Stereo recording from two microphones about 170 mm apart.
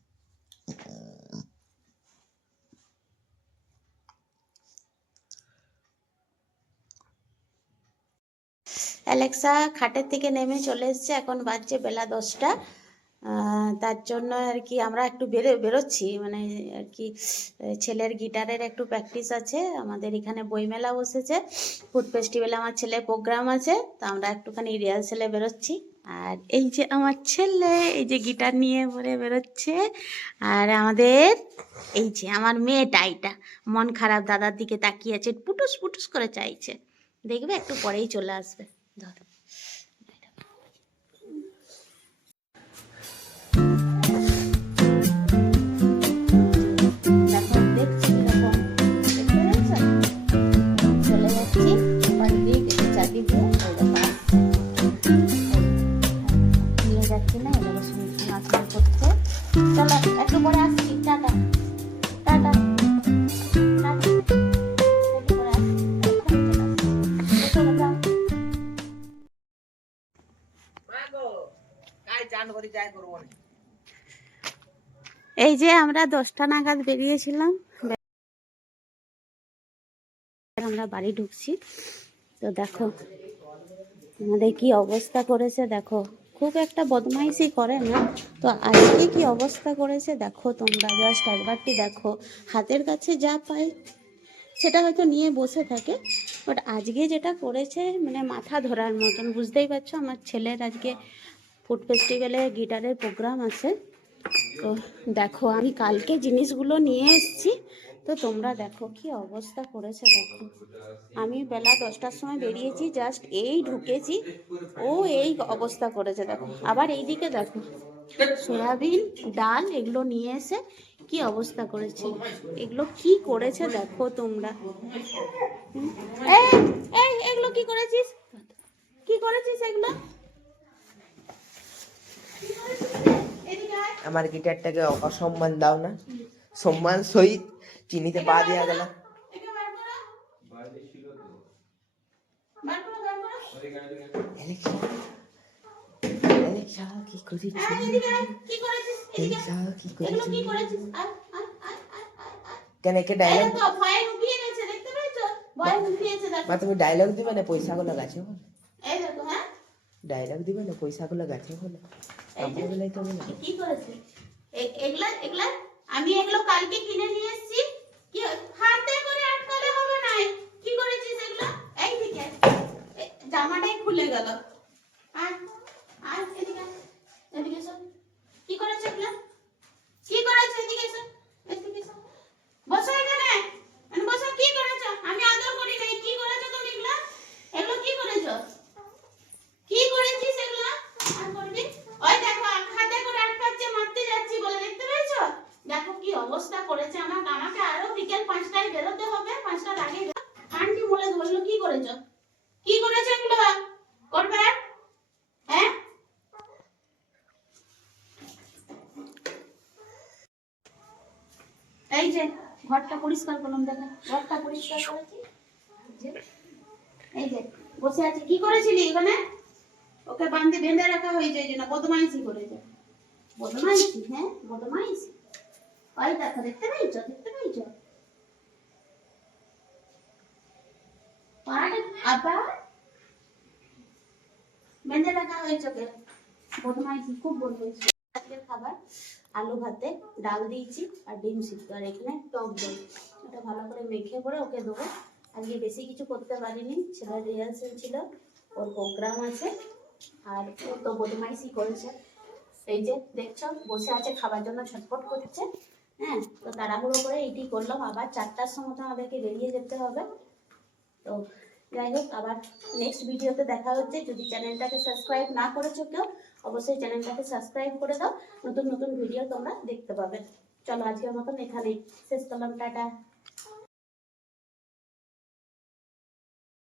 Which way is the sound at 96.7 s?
15° right (ahead or behind).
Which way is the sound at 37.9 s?
5° left (ahead or behind).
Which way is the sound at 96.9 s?
Centre (ahead or behind).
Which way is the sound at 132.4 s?
80° right.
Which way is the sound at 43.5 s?
Centre (ahead or behind).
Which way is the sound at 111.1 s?
Centre (ahead or behind).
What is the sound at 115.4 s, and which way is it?
A woman's voice, 5° left (ahead or behind).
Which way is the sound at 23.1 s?
Centre (ahead or behind).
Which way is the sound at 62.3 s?
Centre (ahead or behind).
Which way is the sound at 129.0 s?
15° right (ahead or behind).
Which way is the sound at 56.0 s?
Centre (ahead or behind).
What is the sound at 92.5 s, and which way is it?
Speech, 25° right (ahead or behind).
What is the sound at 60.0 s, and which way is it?
Music, centre (ahead or behind).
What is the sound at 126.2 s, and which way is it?
Speech, 20° left (ahead or behind).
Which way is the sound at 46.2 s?
Centre (ahead or behind).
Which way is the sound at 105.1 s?
30° left (ahead or behind).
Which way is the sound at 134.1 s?
10° left (ahead or behind).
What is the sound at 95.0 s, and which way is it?
Speech, 25° right (ahead or behind).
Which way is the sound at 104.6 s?
45° left (ahead or behind).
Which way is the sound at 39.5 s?
35° left (ahead or behind).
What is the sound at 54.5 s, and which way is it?
Music, centre (ahead or behind).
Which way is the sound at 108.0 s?
15° left (ahead or behind).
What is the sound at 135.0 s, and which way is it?
Speech, 25° left (ahead or behind).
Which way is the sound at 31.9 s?
5° left (ahead or behind).